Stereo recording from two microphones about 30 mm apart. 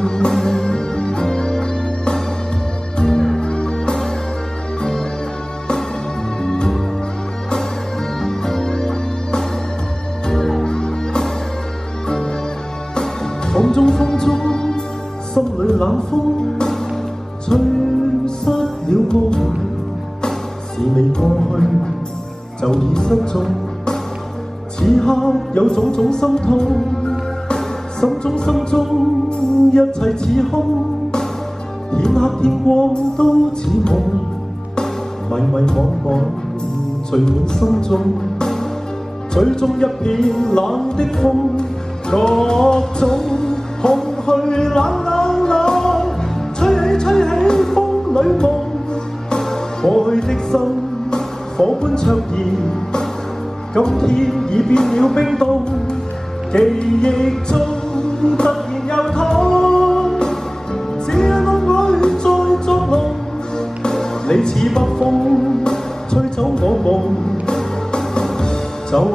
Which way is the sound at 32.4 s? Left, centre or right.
Left.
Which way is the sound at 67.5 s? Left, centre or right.
Left.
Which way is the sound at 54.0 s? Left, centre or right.
Left.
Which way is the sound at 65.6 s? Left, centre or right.
Left.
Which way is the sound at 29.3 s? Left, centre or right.
Left.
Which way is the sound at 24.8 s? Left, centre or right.
Centre.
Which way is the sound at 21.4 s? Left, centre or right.
Centre.